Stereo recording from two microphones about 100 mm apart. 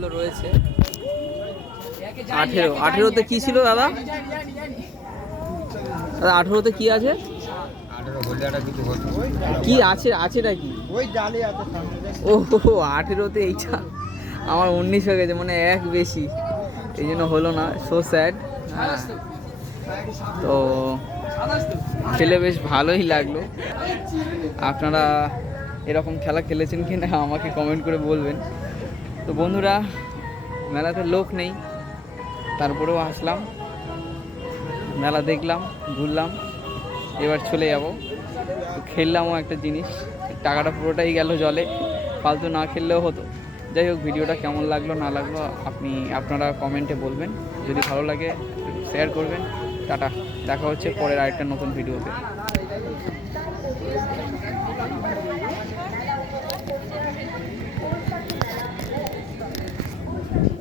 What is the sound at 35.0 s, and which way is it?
Speech, 15° right (ahead or behind).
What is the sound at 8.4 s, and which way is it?
Speech, 5° right (ahead or behind).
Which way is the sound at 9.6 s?
50° right (ahead or behind).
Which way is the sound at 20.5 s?
20° right (ahead or behind).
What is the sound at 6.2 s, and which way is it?
Speech, 40° right (ahead or behind).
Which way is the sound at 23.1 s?
10° left (ahead or behind).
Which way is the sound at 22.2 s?
10° right (ahead or behind).